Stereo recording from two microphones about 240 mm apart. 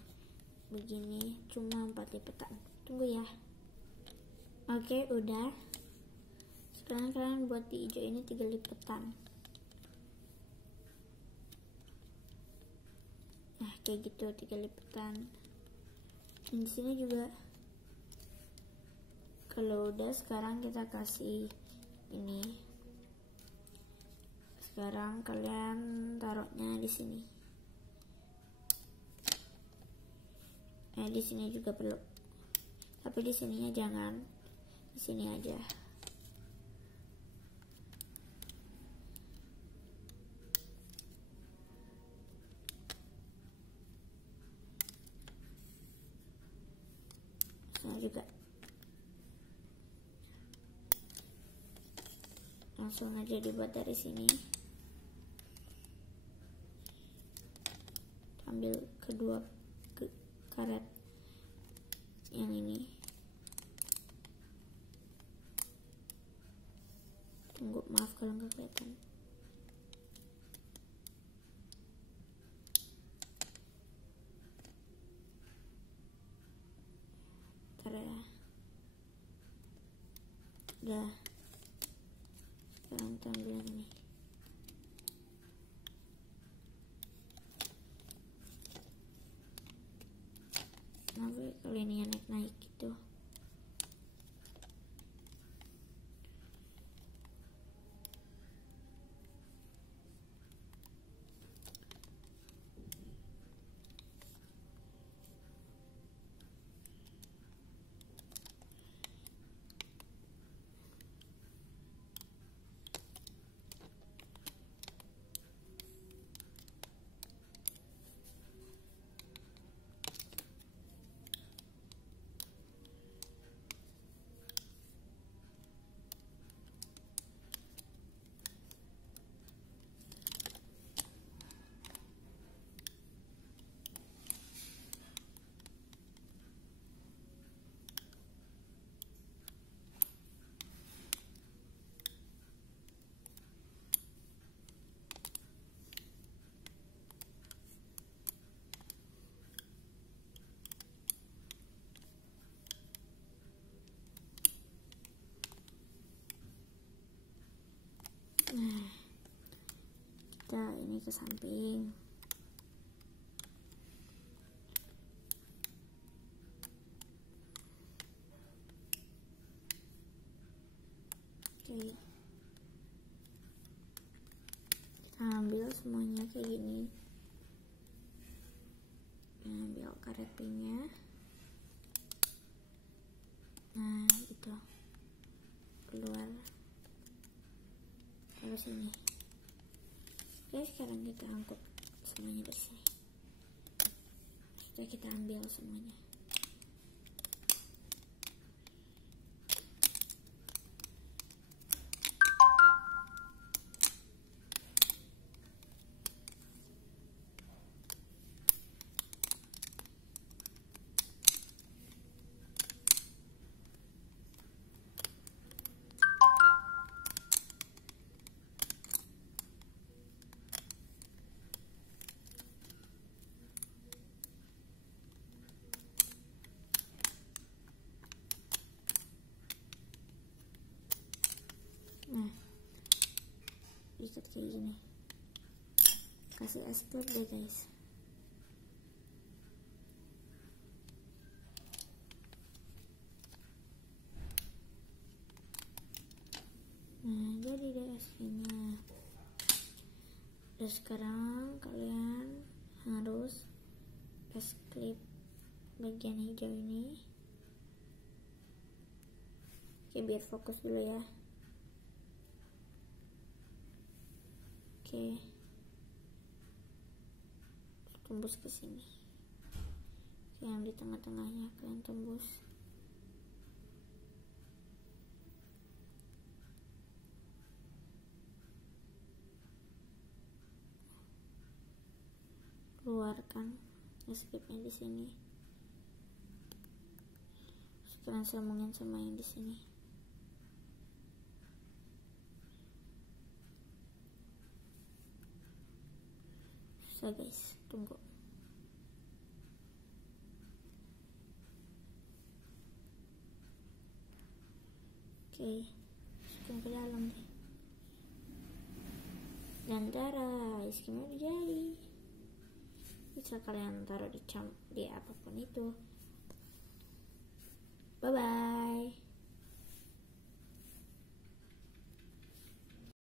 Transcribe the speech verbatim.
begini, cuma empat lipatan. Tunggu ya. Oke, udah. Sekarang kalian buat di hijau ini tiga lipatan. Nah, kayak gitu, tiga lipatan. Dan di sini juga. Kalau udah, sekarang kita kasih ini. Sekarang kalian taruhnya di sini. Nah, di sini juga perlu. Tapi di sininya jangan. Di sini aja. Nah, juga. Langsung aja dibuat dari sini. Ambil kedua ke karet yang ini. Tunggu, maaf kalau nggak kelihatan. Ntar ya. Udah. Sekarang kita ambil yang ini. Kenapa kalau ini naik-naik gitu? Nah, kita ini ke samping. Oke, kita ambil semuanya kayak gini. Ambil karet pinknya. Nah gitu, keluar ke sini. Oke, sekarang kita angkut semuanya di sini. Setelah kita ambil semuanya. Nah, ikat kayak gini, kasih escape deh guys. Nah, jadi deh escape-nya. Terus sekarang kalian harus escape bagian hijau ini. Oke, biar fokus dulu ya. Oke, tembus ke sini. Oke, yang di tengah-tengahnya kalian tembus. Keluarkan escape-nya di sini. Sekarang sambungin sama yang di sini. So guys, tunggu. Oke, masukin ke dalam deh. Dan darah, escape-nya udah jadi. Bisa kalian taruh di cam, di apapun itu. Bye bye.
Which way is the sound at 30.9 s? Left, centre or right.
Centre.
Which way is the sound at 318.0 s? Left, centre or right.
Centre.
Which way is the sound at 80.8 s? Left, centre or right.
Left.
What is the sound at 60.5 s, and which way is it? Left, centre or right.
Speech, left.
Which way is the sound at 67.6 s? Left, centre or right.
Centre.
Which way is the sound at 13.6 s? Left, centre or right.
Centre.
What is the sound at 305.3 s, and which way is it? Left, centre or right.
A woman's voice, left.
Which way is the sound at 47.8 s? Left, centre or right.
Centre.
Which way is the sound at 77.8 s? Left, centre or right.
Left.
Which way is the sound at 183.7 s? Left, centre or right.
Centre.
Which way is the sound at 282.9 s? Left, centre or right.
Centre.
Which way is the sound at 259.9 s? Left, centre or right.
Centre.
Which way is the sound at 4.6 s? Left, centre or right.
Left.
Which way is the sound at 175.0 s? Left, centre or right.
Centre.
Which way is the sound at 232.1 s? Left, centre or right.
Centre.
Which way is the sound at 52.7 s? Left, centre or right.
Left.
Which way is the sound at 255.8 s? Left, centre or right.
Left.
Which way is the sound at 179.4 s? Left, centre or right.
Centre.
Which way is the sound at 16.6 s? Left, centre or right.
Centre.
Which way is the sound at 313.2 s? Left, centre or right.
Centre.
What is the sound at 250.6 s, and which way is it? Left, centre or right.
A woman's voice, centre.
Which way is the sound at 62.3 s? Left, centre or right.
Left.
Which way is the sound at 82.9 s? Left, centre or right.
Left.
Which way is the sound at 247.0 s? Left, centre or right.
Centre.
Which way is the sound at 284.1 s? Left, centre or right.
Centre.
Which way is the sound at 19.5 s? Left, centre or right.
Left.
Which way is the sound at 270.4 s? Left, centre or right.
Centre.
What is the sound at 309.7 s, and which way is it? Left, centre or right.
A woman's voice, centre.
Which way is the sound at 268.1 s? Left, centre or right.
Centre.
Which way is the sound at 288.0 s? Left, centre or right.
Centre.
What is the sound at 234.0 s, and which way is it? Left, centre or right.
Speech, centre.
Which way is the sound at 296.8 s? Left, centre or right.
Centre.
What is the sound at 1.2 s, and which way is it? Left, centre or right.
A woman's voice, centre.